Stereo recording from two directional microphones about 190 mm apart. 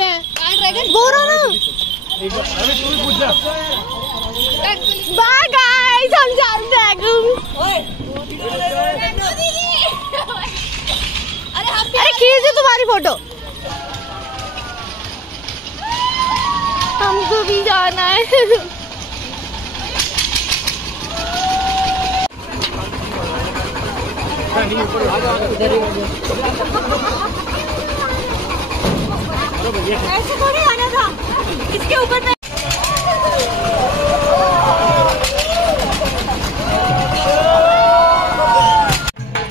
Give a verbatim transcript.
Bye guys, हम चलते हैं। अरे खींच दो तुम्हारी फोटो, हमको भी जाना है। ऐसे थोड़ी आना था, इसके ऊपर में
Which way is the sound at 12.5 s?
20° left (ahead or behind).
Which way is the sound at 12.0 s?
5° left (ahead or behind).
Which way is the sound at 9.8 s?
10° left (ahead or behind).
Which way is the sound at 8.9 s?
60° left (ahead or behind).